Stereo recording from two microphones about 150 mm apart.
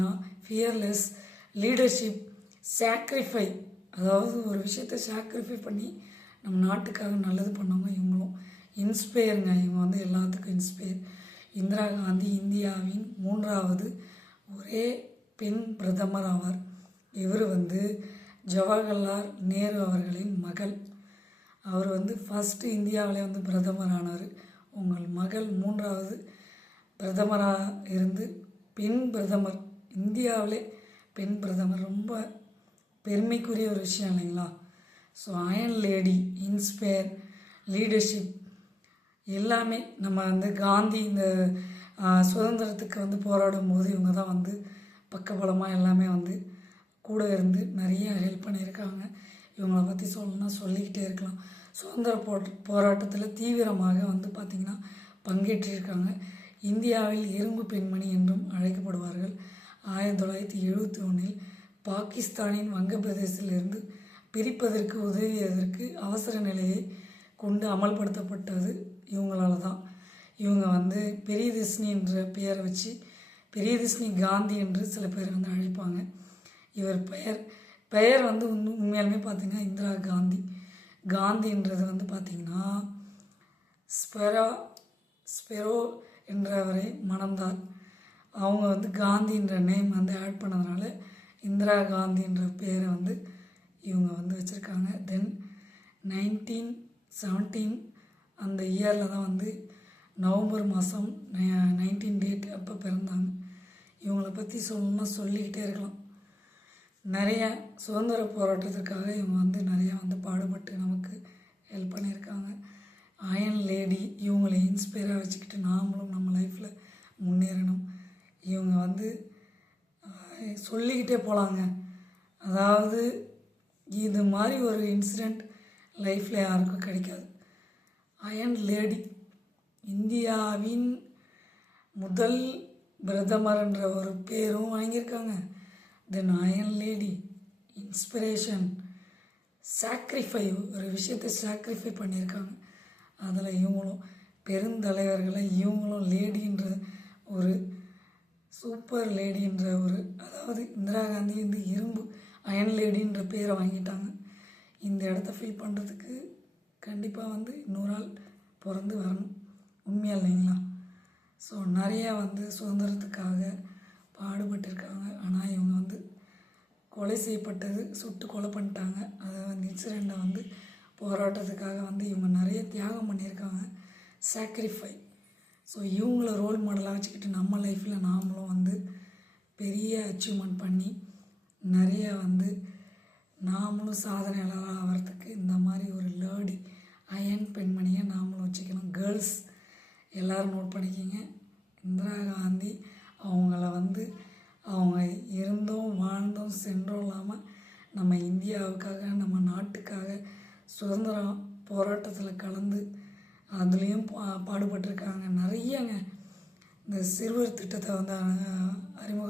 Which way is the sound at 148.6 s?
15° right (ahead or behind).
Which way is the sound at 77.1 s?
15° right (ahead or behind).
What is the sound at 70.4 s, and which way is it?
Speech, 15° right (ahead or behind).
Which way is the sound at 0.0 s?
15° right (ahead or behind).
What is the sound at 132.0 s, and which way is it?
A woman's voice, 15° right (ahead or behind).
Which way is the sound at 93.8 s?
15° right (ahead or behind).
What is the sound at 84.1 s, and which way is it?
Speech, 15° right (ahead or behind).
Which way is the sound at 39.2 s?
15° right (ahead or behind).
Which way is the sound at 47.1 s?
15° right (ahead or behind).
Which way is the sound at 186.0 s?
15° right (ahead or behind).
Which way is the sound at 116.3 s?
15° right (ahead or behind).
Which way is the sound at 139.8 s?
15° right (ahead or behind).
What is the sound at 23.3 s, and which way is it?
Speech, 20° right (ahead or behind).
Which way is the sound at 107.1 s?
15° right (ahead or behind).